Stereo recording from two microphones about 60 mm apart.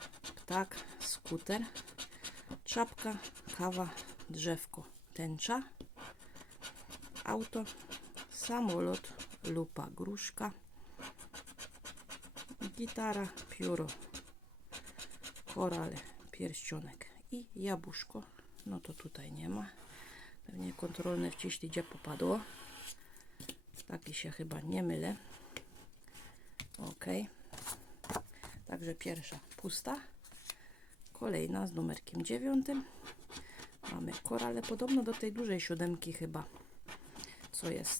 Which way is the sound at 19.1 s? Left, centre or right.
Centre.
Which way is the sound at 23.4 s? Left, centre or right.
Left.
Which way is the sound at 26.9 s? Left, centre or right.
Left.